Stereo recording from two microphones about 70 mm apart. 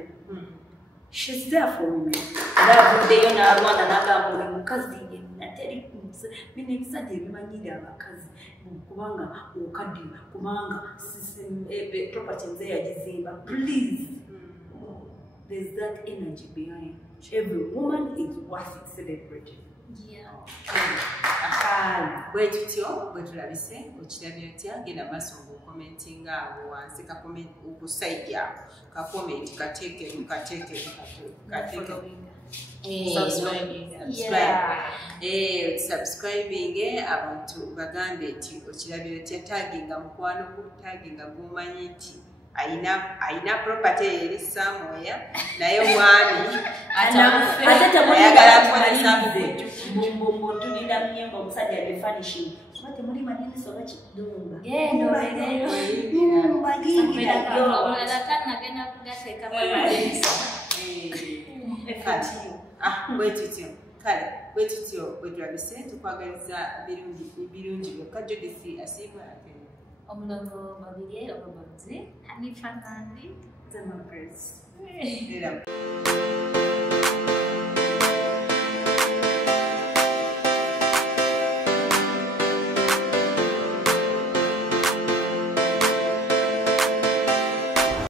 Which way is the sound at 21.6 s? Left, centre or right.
Centre.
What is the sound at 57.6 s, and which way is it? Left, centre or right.
Speech, centre.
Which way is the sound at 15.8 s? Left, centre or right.
Centre.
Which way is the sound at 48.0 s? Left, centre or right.
Centre.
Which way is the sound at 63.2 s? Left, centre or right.
Centre.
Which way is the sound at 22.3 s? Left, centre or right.
Centre.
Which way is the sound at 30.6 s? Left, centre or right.
Left.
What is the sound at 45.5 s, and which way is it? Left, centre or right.
Speech, centre.